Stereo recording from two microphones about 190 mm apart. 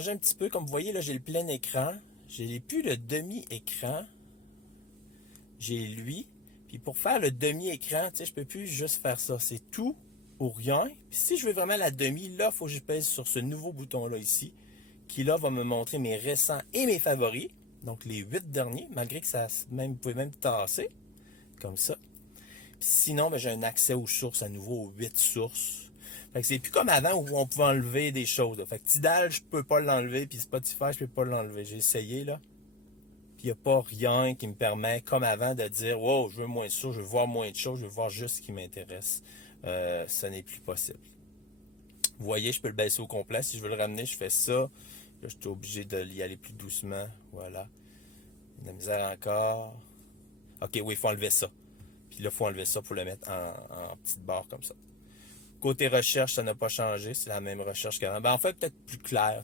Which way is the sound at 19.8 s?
45° left (ahead or behind).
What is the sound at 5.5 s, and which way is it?
Speech, 40° left (ahead or behind).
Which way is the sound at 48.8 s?
45° left (ahead or behind).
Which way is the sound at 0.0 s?
40° left (ahead or behind).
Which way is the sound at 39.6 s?
45° left (ahead or behind).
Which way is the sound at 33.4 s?
45° left (ahead or behind).